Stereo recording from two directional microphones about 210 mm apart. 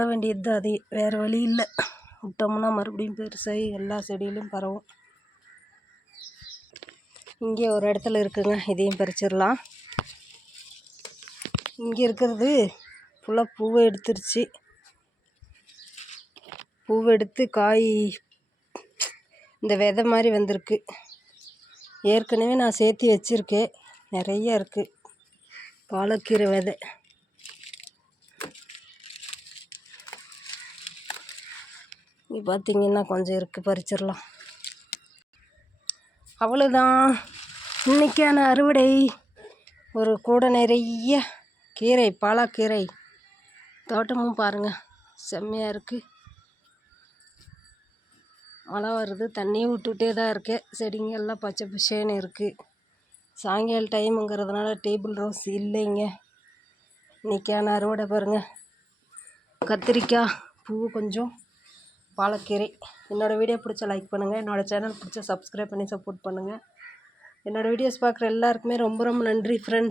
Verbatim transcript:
வேண்டியது தான். அது வேறு வழி இல்லை. விட்டோம்னா மறுபடியும் பெருசாகி எல்லா செடியிலையும் பரவும். இங்கே ஒரு இடத்துல இருக்குங்க, இதையும் பறிச்சிடலாம். இங்கே இருக்கிறது ஃபுல்லாக பூவை எடுத்துருச்சு. பூவை எடுத்து காய் இந்த விதை மாதிரி வந்திருக்கு. ஏற்கனவே நான் சேர்த்து வச்சுருக்கேன், நிறைய இருக்குது பாலக்கீரை விதை. இங்கே பார்த்திங்கன்னா கொஞ்சம் இருக்குது, பறிச்சிடலாம். அவ்வளோதான் இன்றைக்கான அறுவடை. ஒரு கூட நிறைய கீரை, பாலக்கீரை தோட்டமும் பாருங்கள் செம்மையாக இருக்குது. மழை வருது, தண்ணியும் விட்டுகிட்டே தான் இருக்கேன். செடிங்க எல்லாம் பச்சை பச்சேன்னு இருக்குது. சாயங்கால டைமுங்கிறதுனால டேபிள் ரோஸ் இல்லைங்க. இன்றைக்கான அறுவடை பாருங்கள். கத்திரிக்காய் பூ, கொஞ்சம் பாலக்கீரை. என்னோடய வீடியோ பிடிச்சா லைக் பண்ணுங்கள். என்னோடய சேனல் பிடிச்சா சப்ஸ்கிரைப் பண்ணி சப்போர்ட் பண்ணுங்கள். என்னோடய வீடியோஸ் பார்க்குற எல்லாருக்குமே ரொம்ப ரொம்ப நன்றி ஃப்ரெண்ட்ஸ்.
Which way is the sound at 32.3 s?
20° left (ahead or behind).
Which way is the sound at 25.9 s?
Centre (ahead or behind).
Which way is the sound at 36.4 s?
5° left (ahead or behind).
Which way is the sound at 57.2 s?
10° left (ahead or behind).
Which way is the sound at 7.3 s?
5° left (ahead or behind).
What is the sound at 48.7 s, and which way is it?
Speech, 5° left (ahead or behind).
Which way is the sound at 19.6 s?
10° left (ahead or behind).